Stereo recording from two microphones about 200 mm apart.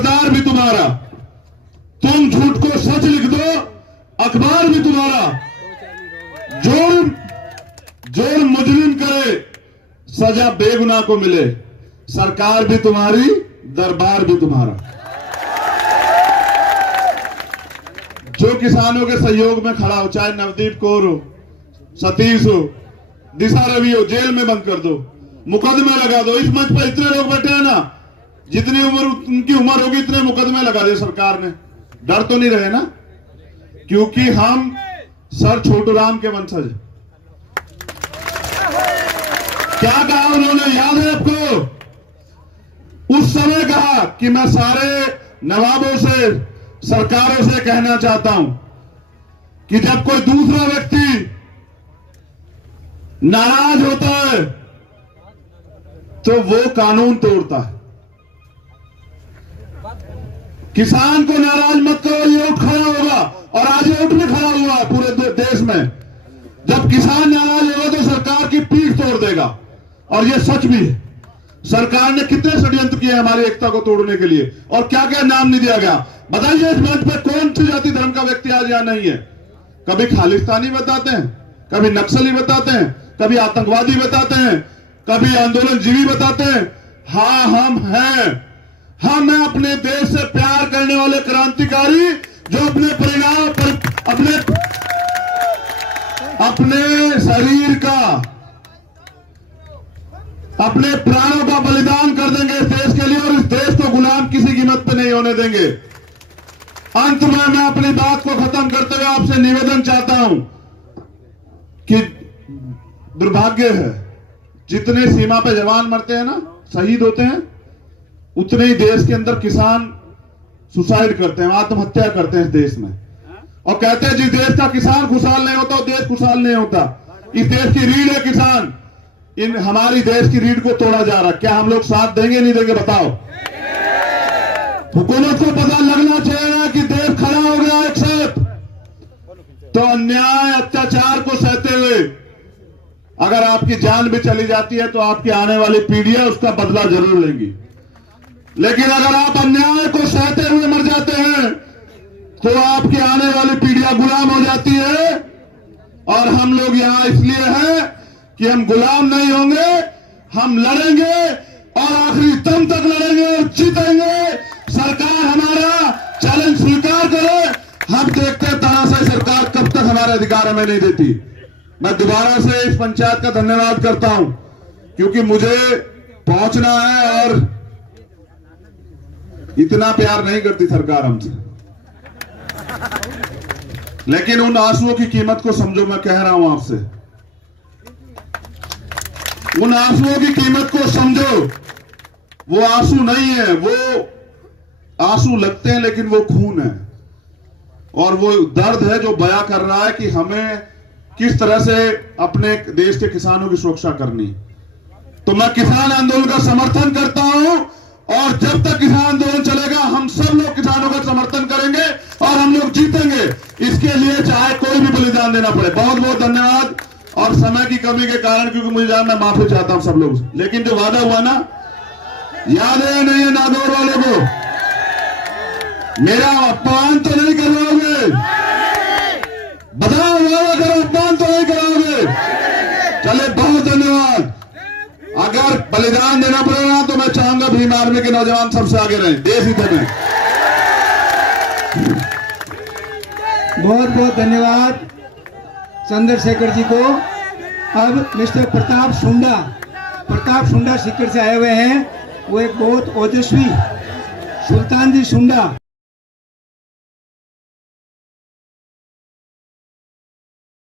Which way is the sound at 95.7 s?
50° right (ahead or behind).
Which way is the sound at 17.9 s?
50° right (ahead or behind).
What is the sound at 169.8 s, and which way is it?
Speech, 55° right (ahead or behind).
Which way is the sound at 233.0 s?
55° right (ahead or behind).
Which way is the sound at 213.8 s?
55° right (ahead or behind).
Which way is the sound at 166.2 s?
45° right (ahead or behind).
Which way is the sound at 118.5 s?
50° right (ahead or behind).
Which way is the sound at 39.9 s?
50° right (ahead or behind).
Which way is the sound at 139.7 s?
45° right (ahead or behind).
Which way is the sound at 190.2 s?
55° right (ahead or behind).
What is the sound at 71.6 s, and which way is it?
A man's voice, 50° right (ahead or behind).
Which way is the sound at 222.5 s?
55° right (ahead or behind).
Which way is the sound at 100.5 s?
45° right (ahead or behind).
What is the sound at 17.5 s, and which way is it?
Run, 60° right (ahead or behind).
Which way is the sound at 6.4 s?
45° right (ahead or behind).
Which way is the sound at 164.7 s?
45° right (ahead or behind).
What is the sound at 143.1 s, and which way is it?
A man's voice, 50° right (ahead or behind).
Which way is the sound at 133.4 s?
50° right (ahead or behind).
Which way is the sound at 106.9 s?
50° right (ahead or behind).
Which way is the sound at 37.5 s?
40° right (ahead or behind).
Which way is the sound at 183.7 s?
55° right (ahead or behind).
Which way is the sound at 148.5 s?
50° right (ahead or behind).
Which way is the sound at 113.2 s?
50° right (ahead or behind).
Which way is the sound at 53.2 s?
45° right (ahead or behind).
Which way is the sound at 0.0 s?
50° right (ahead or behind).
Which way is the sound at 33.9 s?
50° right (ahead or behind).